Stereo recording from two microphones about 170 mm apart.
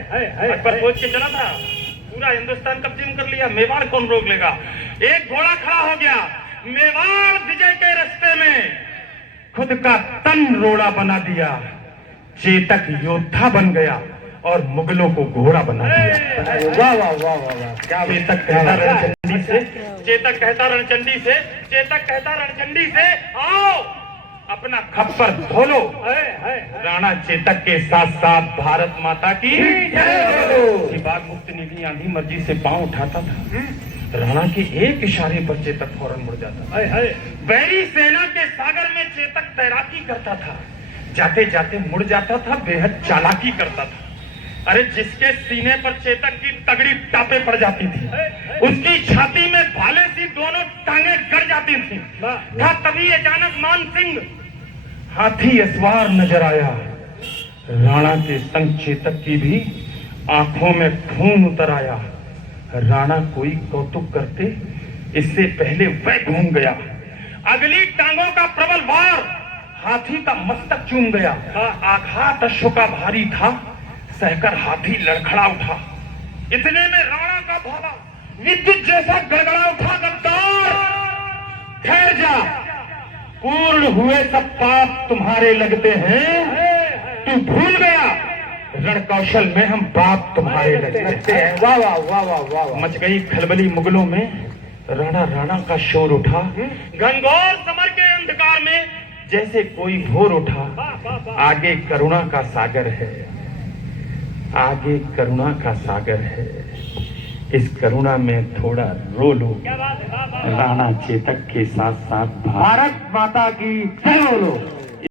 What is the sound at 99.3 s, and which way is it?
A man's voice, 50° left (ahead or behind).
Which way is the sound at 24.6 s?
50° left (ahead or behind).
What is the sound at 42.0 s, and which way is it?
A man's voice, 55° left (ahead or behind).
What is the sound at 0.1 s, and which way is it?
A man's voice, 45° left (ahead or behind).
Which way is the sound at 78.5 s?
55° left (ahead or behind).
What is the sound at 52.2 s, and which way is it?
A man's voice, 50° left (ahead or behind).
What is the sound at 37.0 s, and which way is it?
A man's voice, 50° left (ahead or behind).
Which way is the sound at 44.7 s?
55° left (ahead or behind).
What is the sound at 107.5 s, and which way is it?
A man's voice, 40° left (ahead or behind).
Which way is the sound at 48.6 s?
55° left (ahead or behind).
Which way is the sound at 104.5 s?
45° left (ahead or behind).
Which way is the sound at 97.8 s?
55° left (ahead or behind).